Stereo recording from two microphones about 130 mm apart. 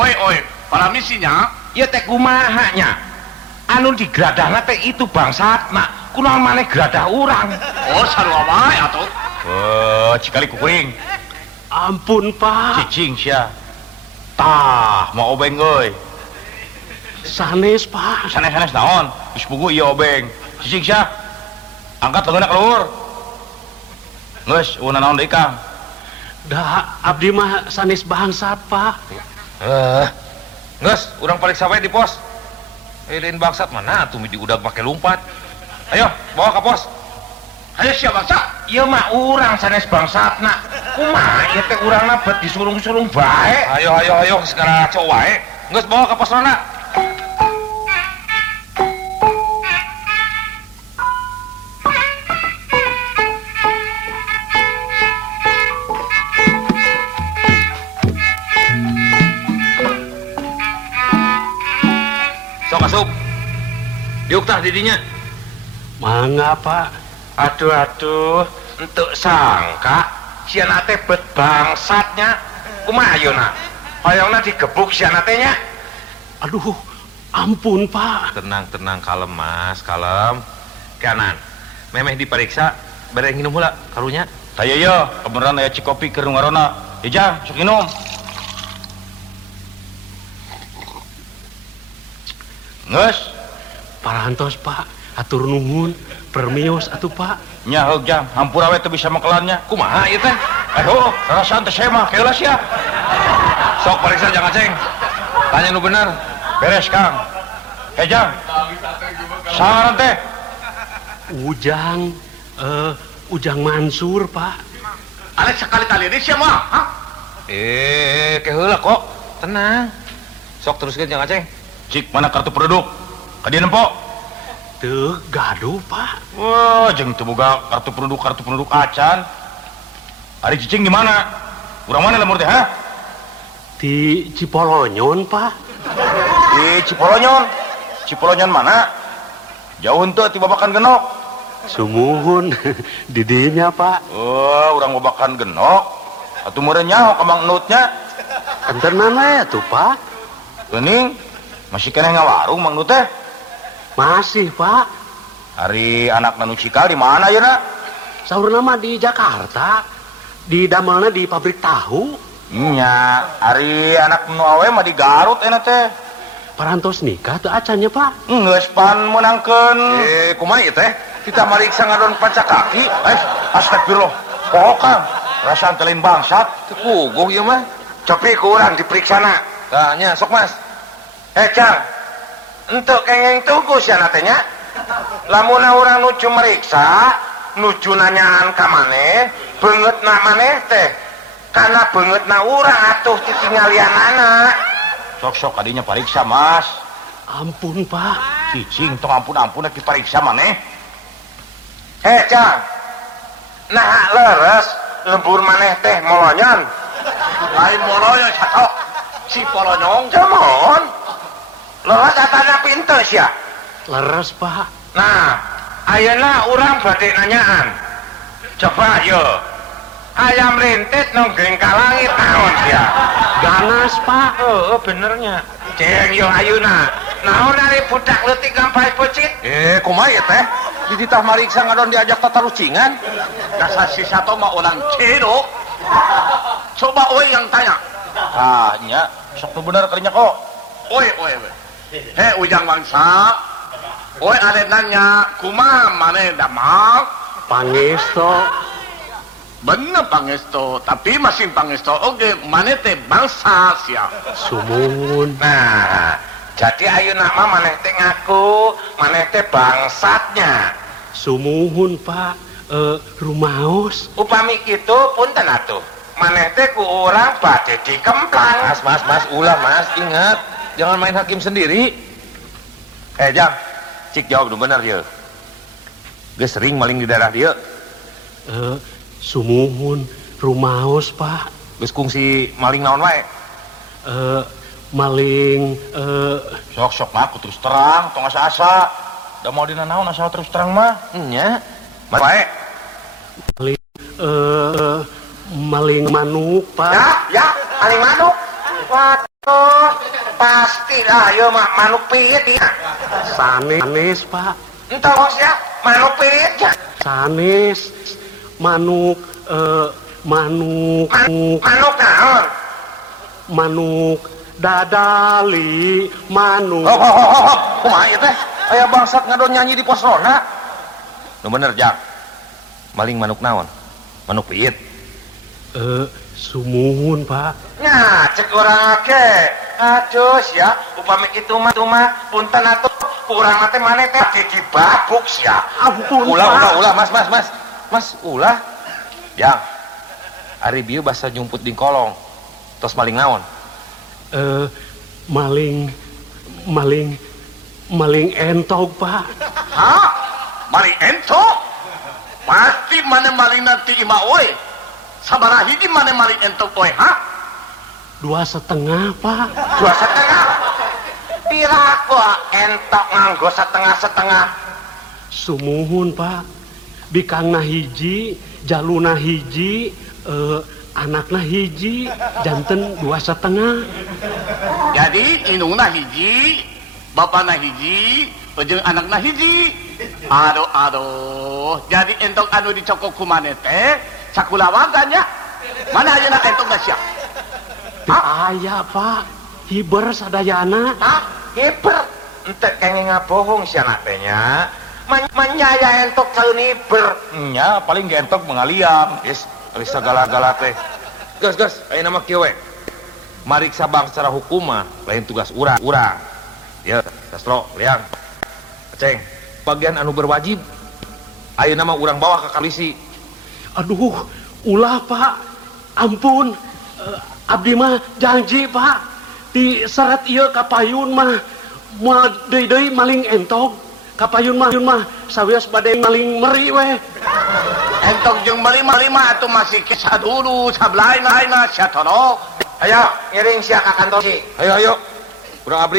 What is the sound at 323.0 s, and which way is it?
Speech, 25° right (ahead or behind).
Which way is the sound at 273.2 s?
25° right (ahead or behind).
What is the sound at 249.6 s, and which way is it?
Speech, 30° right (ahead or behind).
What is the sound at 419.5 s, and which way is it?
A man's voice, 30° right (ahead or behind).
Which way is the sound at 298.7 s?
30° right (ahead or behind).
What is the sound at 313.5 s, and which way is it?
Speech, 30° right (ahead or behind).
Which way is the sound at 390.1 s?
25° right (ahead or behind).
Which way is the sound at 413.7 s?
35° right (ahead or behind).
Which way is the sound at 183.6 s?
25° right (ahead or behind).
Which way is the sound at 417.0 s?
30° right (ahead or behind).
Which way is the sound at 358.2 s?
30° right (ahead or behind).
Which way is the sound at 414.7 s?
30° right (ahead or behind).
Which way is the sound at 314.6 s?
20° right (ahead or behind).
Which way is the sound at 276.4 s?
30° right (ahead or behind).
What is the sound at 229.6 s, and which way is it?
A man's voice, 25° right (ahead or behind).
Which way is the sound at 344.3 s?
25° right (ahead or behind).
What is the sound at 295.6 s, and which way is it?
Speech, 35° right (ahead or behind).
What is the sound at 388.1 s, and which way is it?
A man's voice, 25° right (ahead or behind).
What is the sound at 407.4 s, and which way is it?
A woman's voice, 30° right (ahead or behind).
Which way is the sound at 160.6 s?
25° right (ahead or behind).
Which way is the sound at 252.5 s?
25° right (ahead or behind).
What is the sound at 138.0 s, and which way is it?
A man's voice, 30° right (ahead or behind).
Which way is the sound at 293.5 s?
30° right (ahead or behind).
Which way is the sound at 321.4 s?
25° right (ahead or behind).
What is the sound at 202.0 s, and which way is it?
Speech, 25° right (ahead or behind).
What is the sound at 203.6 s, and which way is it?
Speech, 25° right (ahead or behind).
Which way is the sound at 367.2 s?
30° right (ahead or behind).